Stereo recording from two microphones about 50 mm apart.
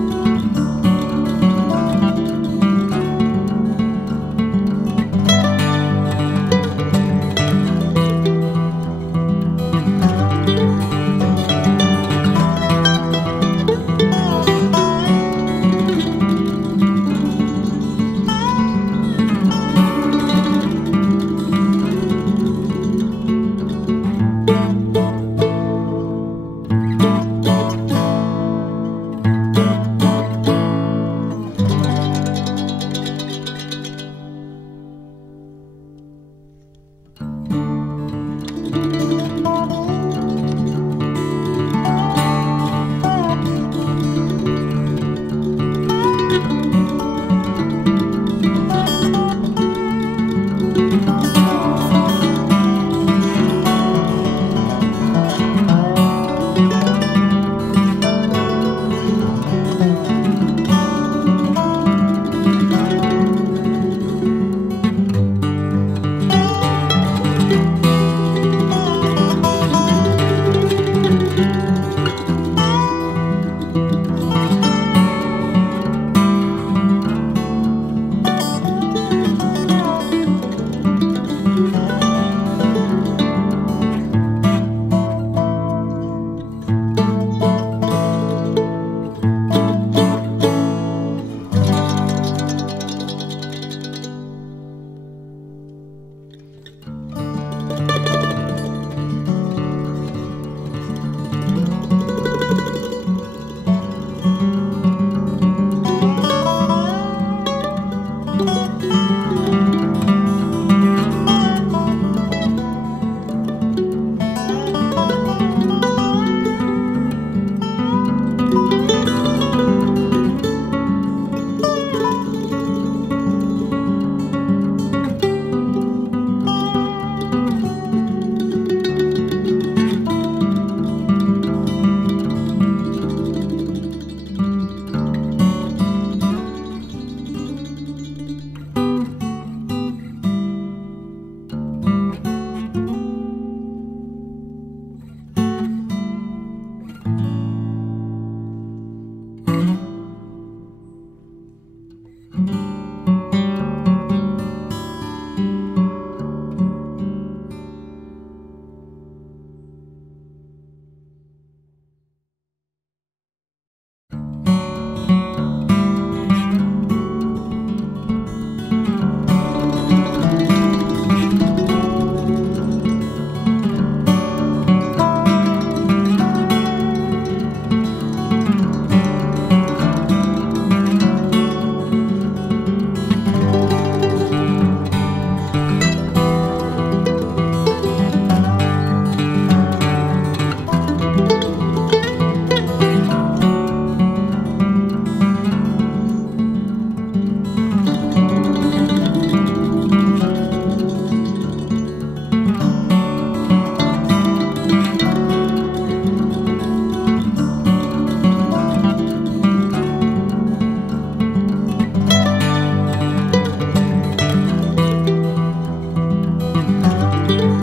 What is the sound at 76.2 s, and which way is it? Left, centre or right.
Music, left.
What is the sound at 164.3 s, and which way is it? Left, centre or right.
Music, left.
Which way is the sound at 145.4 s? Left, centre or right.
Left.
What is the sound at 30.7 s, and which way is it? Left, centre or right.
Music, left.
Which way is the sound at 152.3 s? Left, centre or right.
Left.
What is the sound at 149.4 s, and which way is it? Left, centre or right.
Music, left.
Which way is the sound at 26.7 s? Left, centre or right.
Left.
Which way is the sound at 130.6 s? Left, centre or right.
Left.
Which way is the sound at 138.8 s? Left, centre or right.
Left.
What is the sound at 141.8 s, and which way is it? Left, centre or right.
Music, left.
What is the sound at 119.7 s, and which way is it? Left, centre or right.
Music, left.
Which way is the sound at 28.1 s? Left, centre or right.
Left.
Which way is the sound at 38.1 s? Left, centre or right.
Left.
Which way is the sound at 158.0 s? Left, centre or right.
Centre.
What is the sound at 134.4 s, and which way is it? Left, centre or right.
Music, left.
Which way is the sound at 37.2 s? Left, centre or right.
Left.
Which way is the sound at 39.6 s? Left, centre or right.
Left.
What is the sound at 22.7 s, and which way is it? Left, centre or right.
Music, left.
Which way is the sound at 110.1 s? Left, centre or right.
Left.